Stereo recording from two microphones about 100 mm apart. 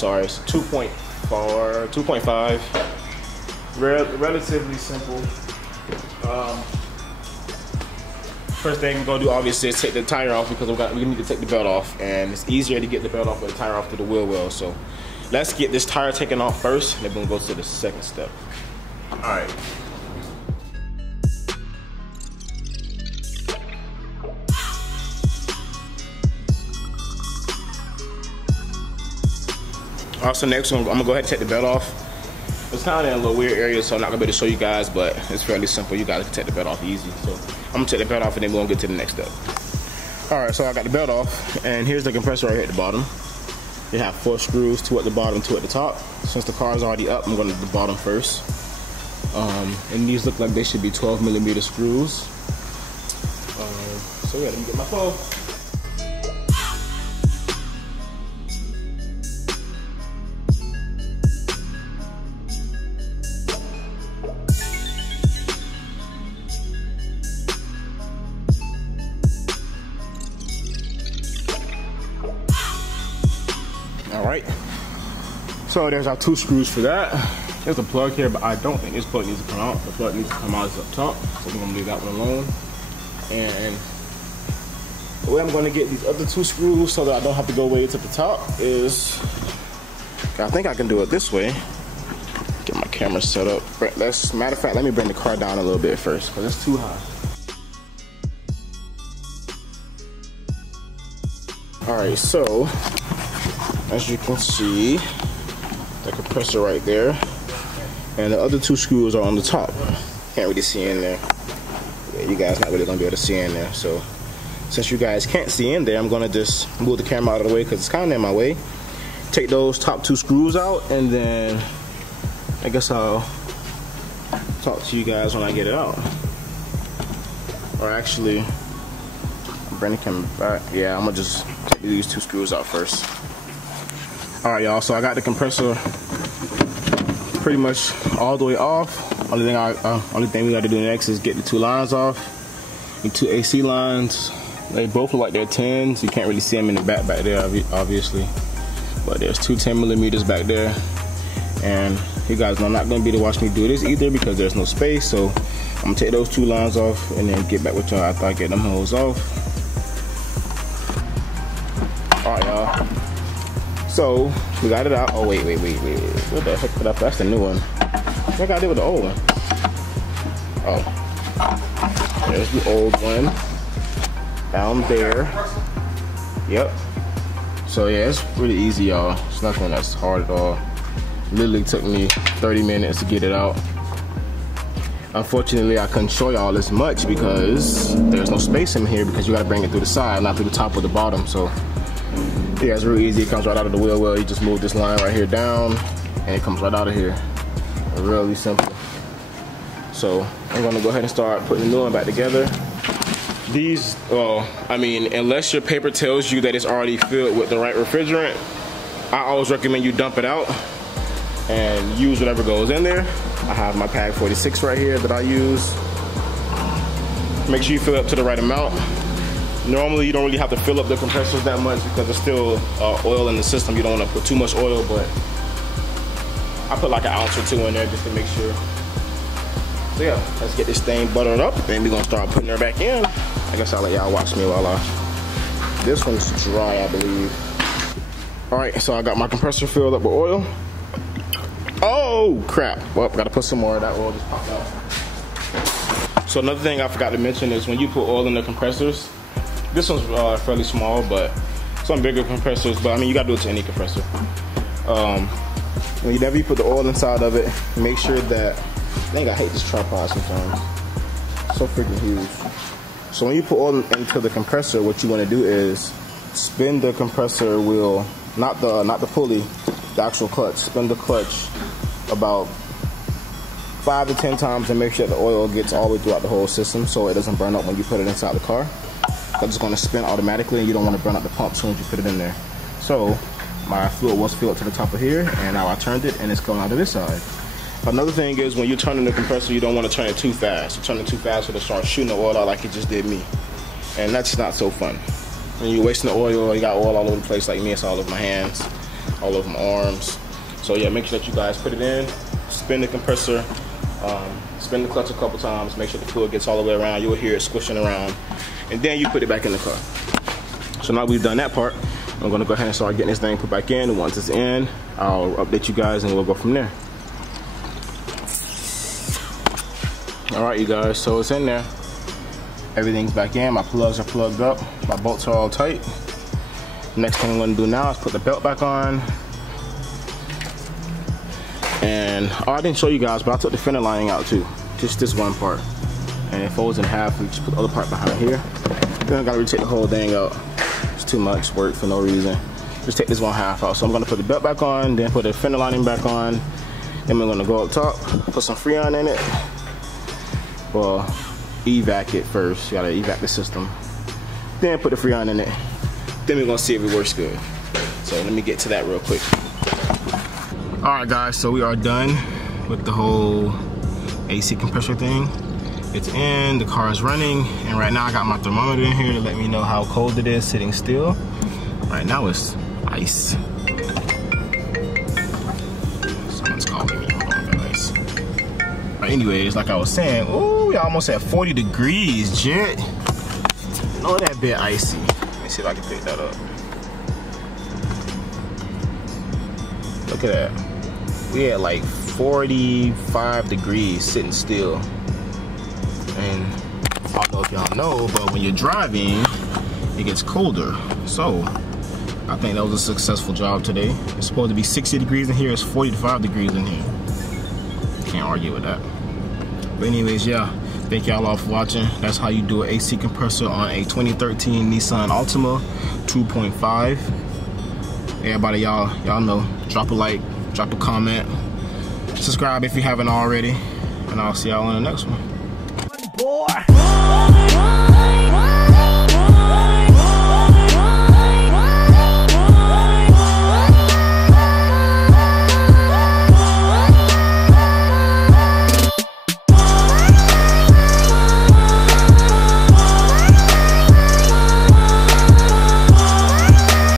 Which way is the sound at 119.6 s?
25° left (ahead or behind).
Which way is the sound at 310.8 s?
Centre (ahead or behind).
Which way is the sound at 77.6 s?
15° right (ahead or behind).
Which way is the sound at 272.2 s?
25° left (ahead or behind).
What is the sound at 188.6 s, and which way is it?
A man's voice, 5° left (ahead or behind).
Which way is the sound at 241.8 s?
10° left (ahead or behind).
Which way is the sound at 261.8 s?
45° left (ahead or behind).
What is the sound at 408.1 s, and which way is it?
Speech, 5° right (ahead or behind).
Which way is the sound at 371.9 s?
5° right (ahead or behind).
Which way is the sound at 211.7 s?
Centre (ahead or behind).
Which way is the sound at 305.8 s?
10° right (ahead or behind).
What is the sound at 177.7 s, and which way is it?
Speech, 5° left (ahead or behind).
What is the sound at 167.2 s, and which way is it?
Speech, 25° left (ahead or behind).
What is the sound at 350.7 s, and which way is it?
Speech, 30° left (ahead or behind).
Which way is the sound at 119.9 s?
40° left (ahead or behind).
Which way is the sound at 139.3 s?
20° left (ahead or behind).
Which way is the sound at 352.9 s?
15° left (ahead or behind).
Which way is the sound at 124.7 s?
80° left.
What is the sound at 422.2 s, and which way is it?
Speech, centre (ahead or behind).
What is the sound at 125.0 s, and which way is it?
Speech, 90° left.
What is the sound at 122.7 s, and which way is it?
Speech, 30° left (ahead or behind).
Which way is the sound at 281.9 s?
25° left (ahead or behind).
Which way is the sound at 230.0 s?
5° right (ahead or behind).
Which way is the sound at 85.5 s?
55° right (ahead or behind).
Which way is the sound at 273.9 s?
30° left (ahead or behind).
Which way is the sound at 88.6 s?
65° right (ahead or behind).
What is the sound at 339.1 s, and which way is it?
Speech, 30° left (ahead or behind).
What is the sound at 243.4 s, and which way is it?
Speech, 45° left (ahead or behind).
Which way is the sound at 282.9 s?
15° left (ahead or behind).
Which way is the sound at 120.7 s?
60° left (ahead or behind).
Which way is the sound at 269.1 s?
35° left (ahead or behind).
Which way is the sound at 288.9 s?
25° right (ahead or behind).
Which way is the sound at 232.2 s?
25° left (ahead or behind).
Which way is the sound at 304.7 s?
10° right (ahead or behind).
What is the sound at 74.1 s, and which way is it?
Music, 50° right (ahead or behind).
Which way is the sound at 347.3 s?
30° left (ahead or behind).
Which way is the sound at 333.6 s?
5° left (ahead or behind).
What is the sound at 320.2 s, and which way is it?
Speech, 5° left (ahead or behind).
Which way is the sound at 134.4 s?
5° left (ahead or behind).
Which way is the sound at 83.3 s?
50° right (ahead or behind).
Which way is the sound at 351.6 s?
10° left (ahead or behind).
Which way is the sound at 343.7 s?
20° left (ahead or behind).